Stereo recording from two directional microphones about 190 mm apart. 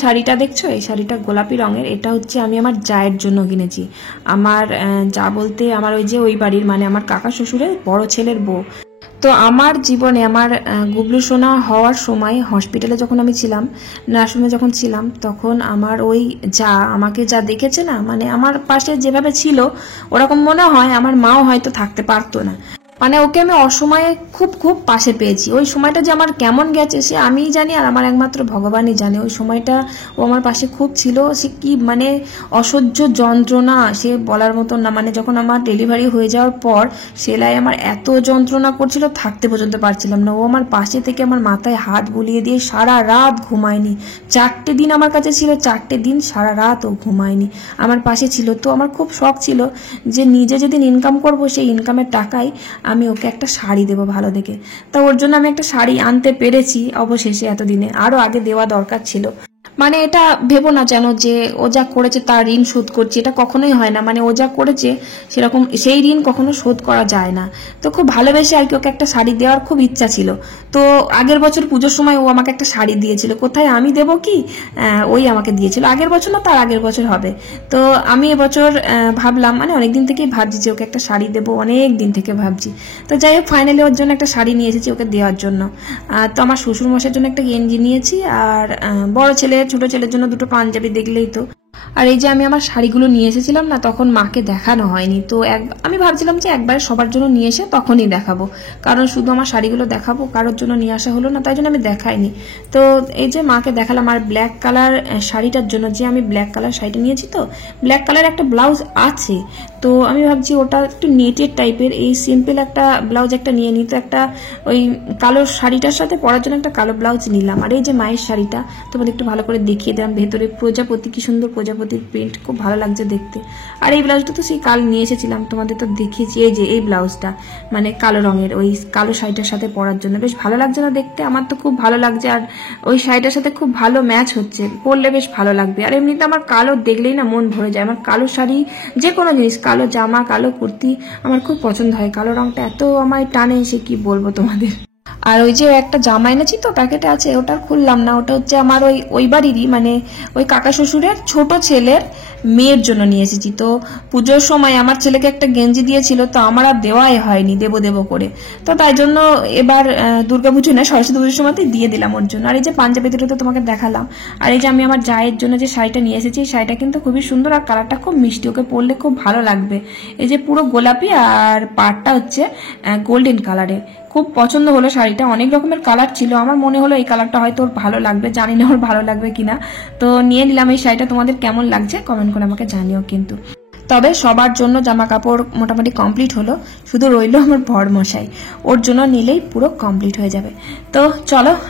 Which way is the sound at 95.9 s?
40° left (ahead or behind).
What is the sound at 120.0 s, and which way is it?
A woman's voice, 30° left (ahead or behind).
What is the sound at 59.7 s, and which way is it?
A woman's voice, 45° left (ahead or behind).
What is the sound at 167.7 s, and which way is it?
A woman's voice, 25° left (ahead or behind).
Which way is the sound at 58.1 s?
30° left (ahead or behind).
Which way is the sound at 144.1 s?
25° left (ahead or behind).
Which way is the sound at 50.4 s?
35° left (ahead or behind).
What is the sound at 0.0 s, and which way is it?
A woman's voice, 35° left (ahead or behind).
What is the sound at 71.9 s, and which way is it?
A woman's voice, 35° left (ahead or behind).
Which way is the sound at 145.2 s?
45° left (ahead or behind).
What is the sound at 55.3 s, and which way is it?
A woman's voice, 30° left (ahead or behind).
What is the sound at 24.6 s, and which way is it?
A woman's voice, 40° left (ahead or behind).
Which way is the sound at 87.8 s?
35° left (ahead or behind).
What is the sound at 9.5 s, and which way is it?
A woman's voice, 35° left (ahead or behind).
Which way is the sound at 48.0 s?
35° left (ahead or behind).